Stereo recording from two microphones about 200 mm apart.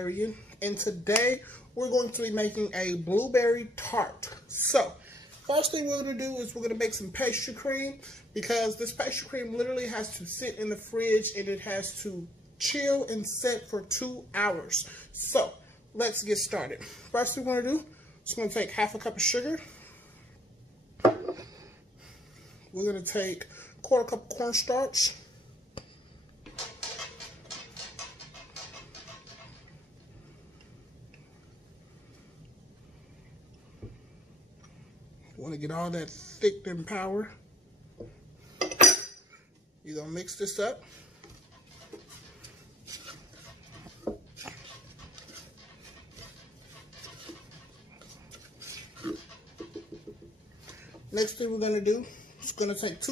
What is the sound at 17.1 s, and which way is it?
Speech, 10° left (ahead or behind).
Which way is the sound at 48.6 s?
15° right (ahead or behind).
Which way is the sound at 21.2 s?
15° right (ahead or behind).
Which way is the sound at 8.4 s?
Centre (ahead or behind).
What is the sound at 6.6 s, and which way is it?
Speech, centre (ahead or behind).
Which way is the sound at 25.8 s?
25° left (ahead or behind).